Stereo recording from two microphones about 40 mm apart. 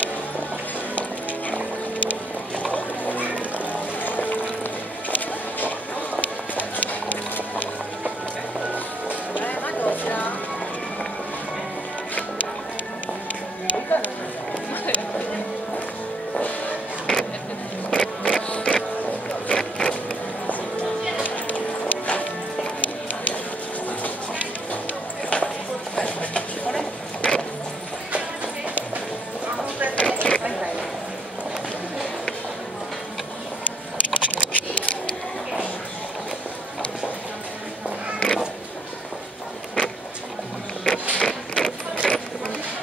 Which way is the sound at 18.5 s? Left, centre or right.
Left.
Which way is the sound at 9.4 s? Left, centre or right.
Left.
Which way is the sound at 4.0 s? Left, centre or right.
Left.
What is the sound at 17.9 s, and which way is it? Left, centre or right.
Music, centre.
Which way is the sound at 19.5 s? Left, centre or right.
Left.